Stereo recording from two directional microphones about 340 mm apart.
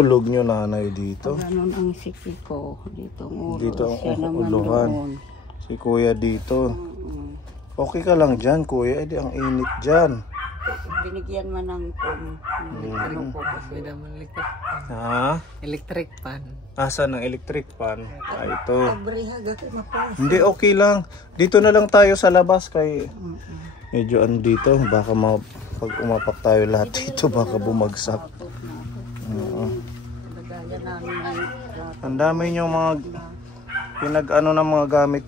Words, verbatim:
Ulog nyo nanay dito. Ganun ang siki ko. Dito ang ulo. Dito ang uluhan. Si kuya dito. Mm-hmm. Okay ka lang dyan kuya. Edi ang init dyan. Binigyan man ng ano po kasi naman electric pan. Ha? Electric pan. Asa ng electric pan? Ah, ito. Hindi, okay lang. Dito na lang tayo sa labas kay medyo ano dito. Baka pag umapak tayo lahat dito baka bumagsak. Uh, ang dami nyo mga pinag ano ng mga gamit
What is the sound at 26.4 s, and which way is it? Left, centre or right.
Speech, centre.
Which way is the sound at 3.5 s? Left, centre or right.
Centre.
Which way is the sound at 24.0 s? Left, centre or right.
Left.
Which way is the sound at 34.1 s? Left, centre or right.
Centre.